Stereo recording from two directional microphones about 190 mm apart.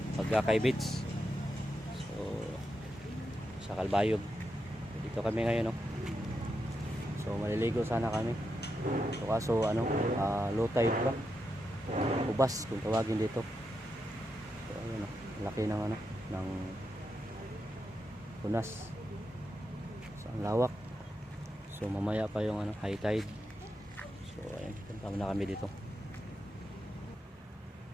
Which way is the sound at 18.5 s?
15° right (ahead or behind).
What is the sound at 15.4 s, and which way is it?
Speech, 15° right (ahead or behind).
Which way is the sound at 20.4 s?
15° right (ahead or behind).